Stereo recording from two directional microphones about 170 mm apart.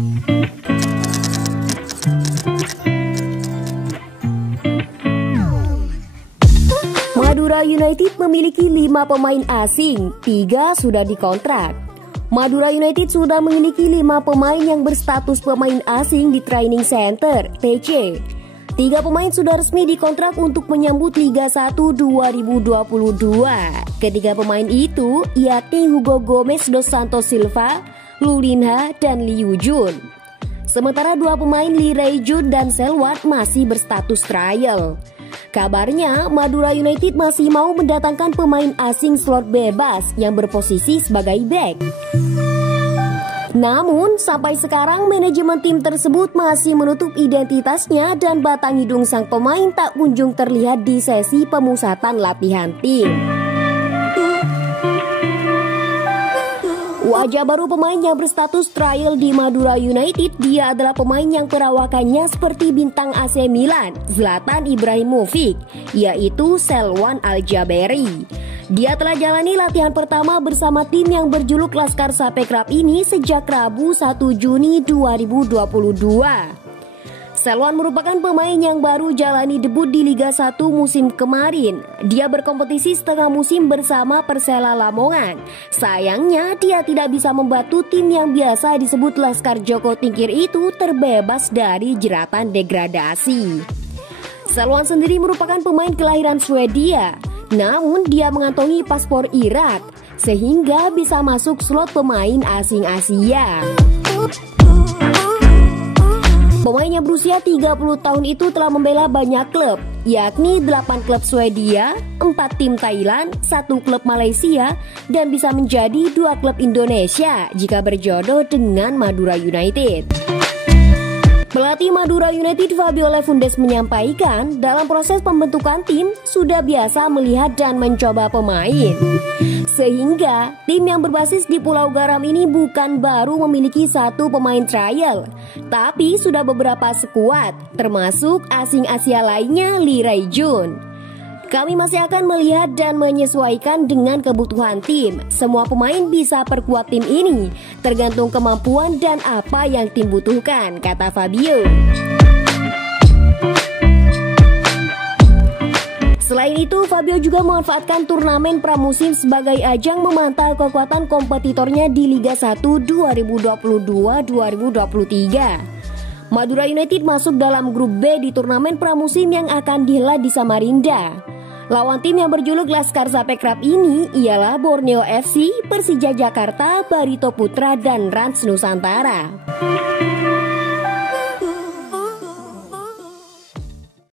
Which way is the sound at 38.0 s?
35° right (ahead or behind).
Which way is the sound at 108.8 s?
40° right (ahead or behind).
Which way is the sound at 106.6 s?
40° right (ahead or behind).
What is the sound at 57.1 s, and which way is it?
A woman's voice, 35° right (ahead or behind).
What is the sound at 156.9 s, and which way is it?
Speech, 35° right (ahead or behind).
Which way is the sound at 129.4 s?
35° right (ahead or behind).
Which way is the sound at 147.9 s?
40° right (ahead or behind).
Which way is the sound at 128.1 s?
40° right (ahead or behind).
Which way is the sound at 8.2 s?
20° right (ahead or behind).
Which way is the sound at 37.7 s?
20° right (ahead or behind).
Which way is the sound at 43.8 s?
25° right (ahead or behind).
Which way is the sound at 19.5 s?
35° right (ahead or behind).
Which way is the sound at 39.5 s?
35° right (ahead or behind).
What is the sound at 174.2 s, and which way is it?
A woman's voice, 45° right (ahead or behind).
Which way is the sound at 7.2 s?
20° right (ahead or behind).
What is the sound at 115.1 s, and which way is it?
A woman's voice, 35° right (ahead or behind).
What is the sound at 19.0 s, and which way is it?
A woman's voice, 25° right (ahead or behind).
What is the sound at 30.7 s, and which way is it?
Speech, 40° right (ahead or behind).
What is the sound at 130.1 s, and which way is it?
A woman's voice, 35° right (ahead or behind).